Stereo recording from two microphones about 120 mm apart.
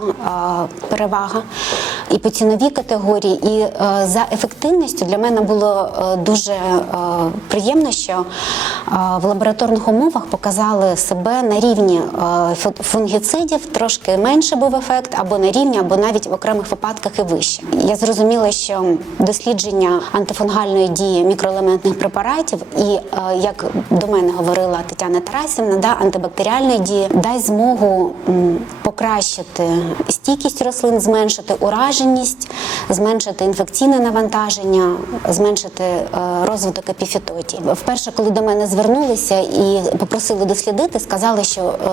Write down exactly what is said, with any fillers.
перевага і по ціновій категорії, і за ефективністю для мене було дуже приємно, що в лабораторних умовах показали себе на рівні фунгіцидів, трошки менше був ефект, або на рівні, або навіть в окремих випадках і вище. Я зрозуміла, що дослідження антифунгальної дії мікроелементних препаратів і, як до мене говорила Тетяна Тарасівна, да, антибактеріальної дії дасть змогу покращити стійкість рослин, зменшити ураженість, зменшити інфекційне навантаження, зменшити розвиток епіфітотії. Вперше, коли до мене звернулися і попросили дослідити, сказали, що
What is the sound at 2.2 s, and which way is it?
A woman's voice, 20° left (ahead or behind).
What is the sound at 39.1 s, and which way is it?
A woman's voice, 25° left (ahead or behind).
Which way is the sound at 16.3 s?
25° left (ahead or behind).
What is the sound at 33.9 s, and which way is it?
A woman's voice, 30° left (ahead or behind).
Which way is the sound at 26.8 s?
20° left (ahead or behind).